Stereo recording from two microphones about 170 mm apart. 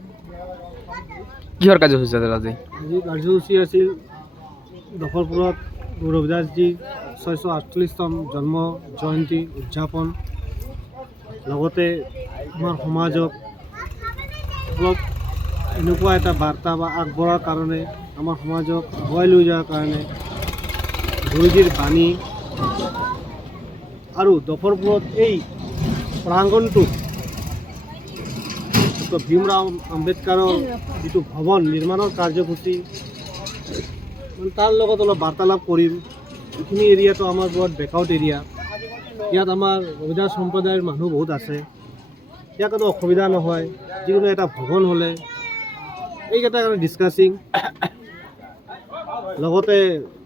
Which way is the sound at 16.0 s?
10° right (ahead or behind).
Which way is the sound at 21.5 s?
10° right (ahead or behind).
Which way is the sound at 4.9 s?
10° right (ahead or behind).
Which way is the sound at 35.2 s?
15° right (ahead or behind).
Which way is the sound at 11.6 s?
10° right (ahead or behind).